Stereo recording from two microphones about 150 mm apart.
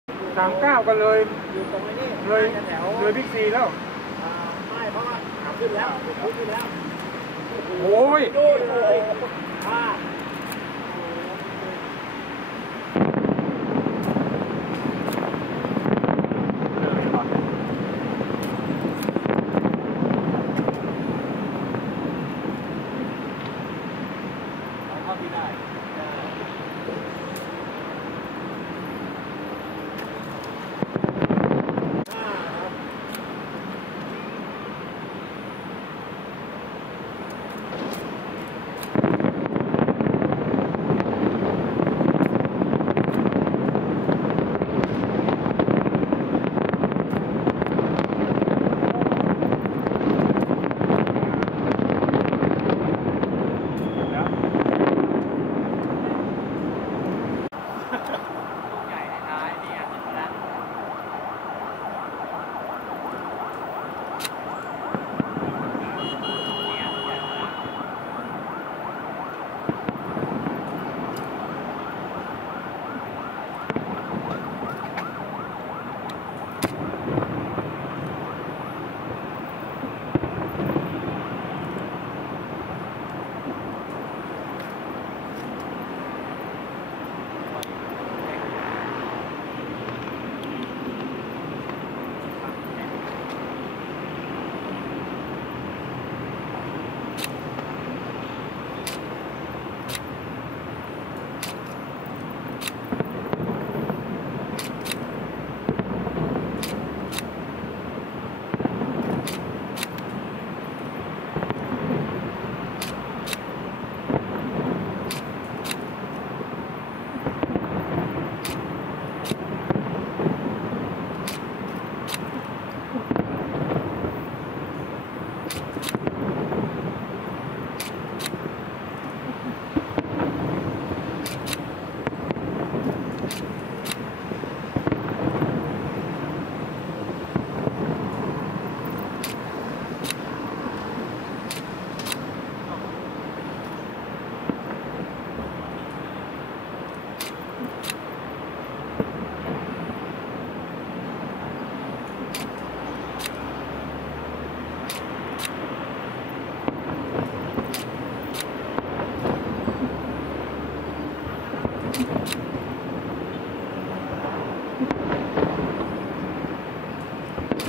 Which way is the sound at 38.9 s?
15° right (ahead or behind).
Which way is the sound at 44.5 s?
15° right (ahead or behind).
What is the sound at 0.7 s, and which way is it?
Speech, 15° right (ahead or behind).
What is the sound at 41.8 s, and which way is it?
Wind noise, 10° right (ahead or behind).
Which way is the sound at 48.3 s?
15° right (ahead or behind).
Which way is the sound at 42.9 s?
10° right (ahead or behind).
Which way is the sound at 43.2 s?
35° right (ahead or behind).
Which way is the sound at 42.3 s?
30° right (ahead or behind).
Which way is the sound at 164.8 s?
15° right (ahead or behind).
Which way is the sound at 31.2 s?
20° right (ahead or behind).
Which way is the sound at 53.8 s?
15° right (ahead or behind).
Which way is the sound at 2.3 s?
15° right (ahead or behind).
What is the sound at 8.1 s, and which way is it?
Speech, 15° right (ahead or behind).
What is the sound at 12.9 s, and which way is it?
Fireworks, 20° right (ahead or behind).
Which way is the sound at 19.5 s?
35° right (ahead or behind).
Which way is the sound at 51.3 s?
20° right (ahead or behind).